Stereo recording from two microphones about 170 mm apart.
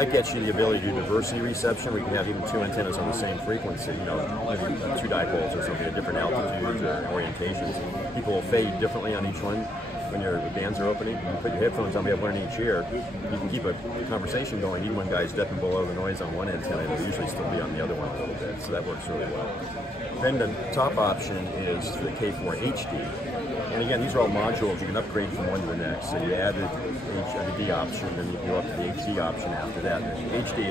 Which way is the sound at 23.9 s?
15° left (ahead or behind).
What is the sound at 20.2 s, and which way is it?
Speech, 15° left (ahead or behind).